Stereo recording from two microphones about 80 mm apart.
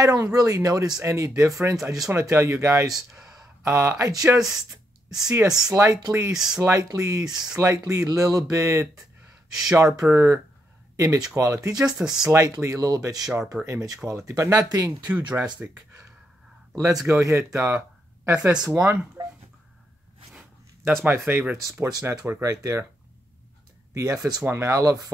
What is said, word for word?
I don't really notice any difference. I just want to tell you guys, uh, I just see a slightly, slightly, slightly little bit sharper image quality. Just a slightly, a little bit sharper image quality, but nothing too drastic. Let's go hit uh, F S one. That's my favorite sports network right there. The F S one, man. I love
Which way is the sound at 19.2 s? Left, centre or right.
Right.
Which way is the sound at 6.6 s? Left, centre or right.
Right.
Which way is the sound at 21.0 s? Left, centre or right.
Right.